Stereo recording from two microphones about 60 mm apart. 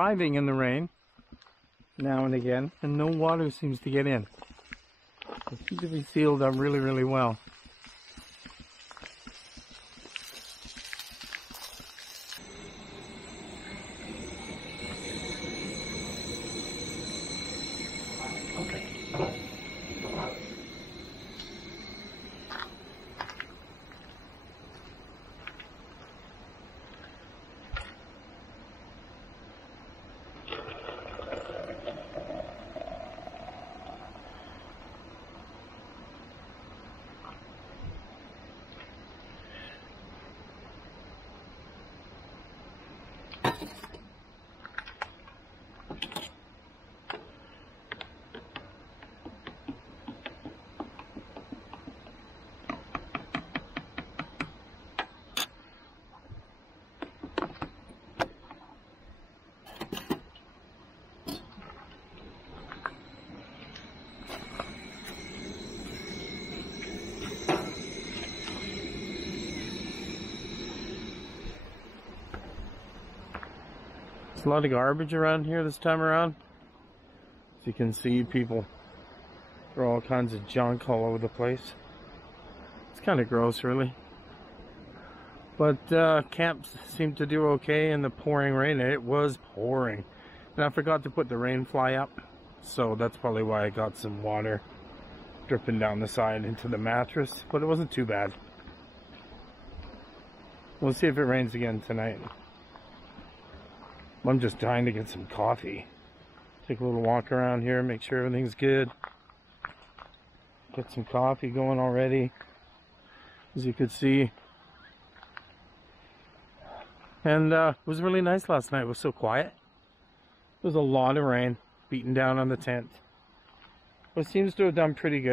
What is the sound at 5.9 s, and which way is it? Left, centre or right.
Speech, centre.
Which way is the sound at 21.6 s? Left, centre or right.
Right.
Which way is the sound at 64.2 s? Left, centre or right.
Left.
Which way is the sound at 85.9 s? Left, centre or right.
Centre.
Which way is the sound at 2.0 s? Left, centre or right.
Centre.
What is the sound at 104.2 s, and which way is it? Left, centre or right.
Speech, left.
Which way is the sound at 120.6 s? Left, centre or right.
Centre.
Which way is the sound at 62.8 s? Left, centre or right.
Left.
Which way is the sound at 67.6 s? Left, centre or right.
Left.